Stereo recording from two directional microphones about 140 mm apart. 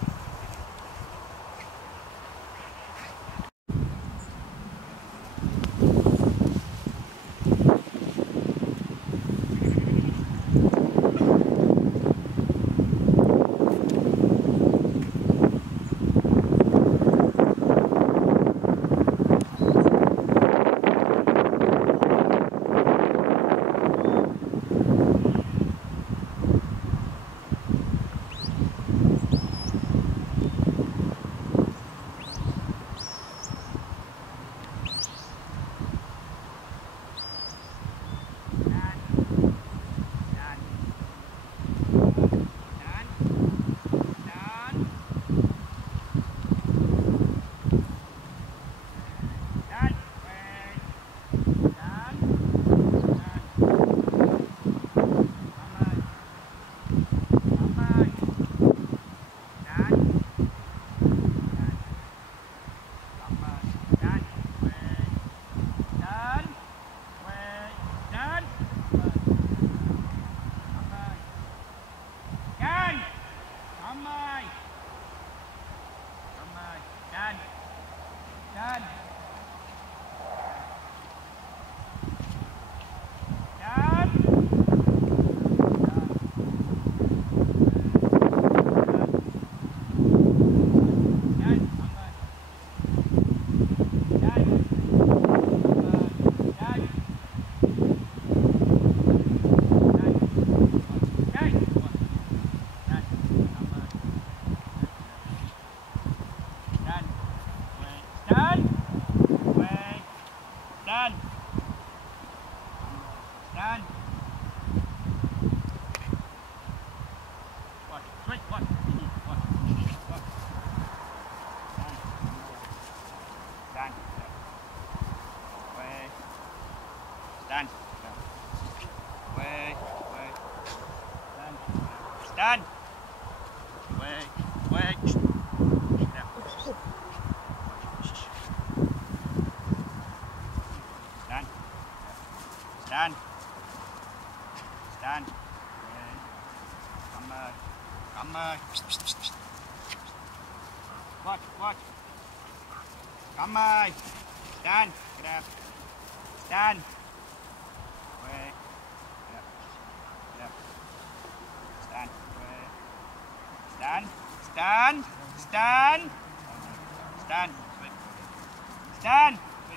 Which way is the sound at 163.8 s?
5° left (ahead or behind).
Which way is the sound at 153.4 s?
25° left (ahead or behind).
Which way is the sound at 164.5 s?
Centre (ahead or behind).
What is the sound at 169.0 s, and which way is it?
Speech, centre (ahead or behind).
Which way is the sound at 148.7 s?
Centre (ahead or behind).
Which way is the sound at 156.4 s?
25° left (ahead or behind).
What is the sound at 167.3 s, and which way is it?
Speech, 5° left (ahead or behind).